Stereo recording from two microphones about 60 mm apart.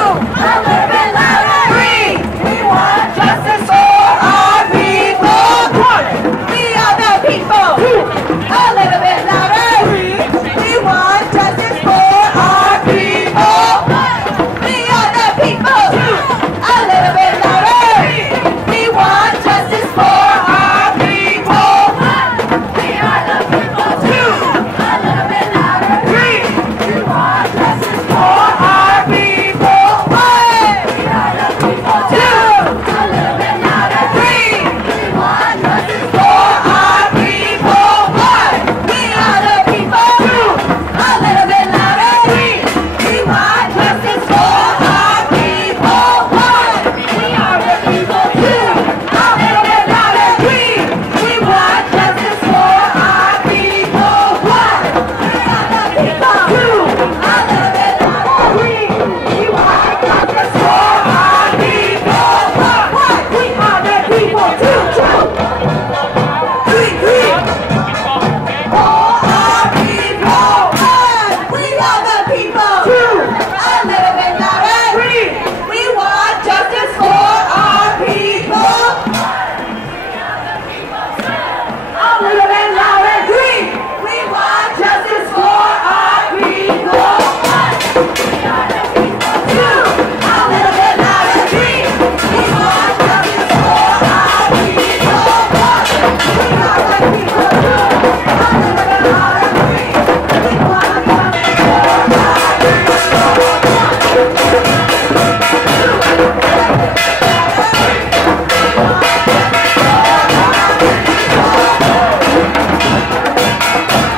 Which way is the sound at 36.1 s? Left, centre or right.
Centre.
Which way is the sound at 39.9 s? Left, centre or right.
Left.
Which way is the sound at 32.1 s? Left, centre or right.
Left.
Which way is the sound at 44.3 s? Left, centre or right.
Centre.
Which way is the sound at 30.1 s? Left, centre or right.
Left.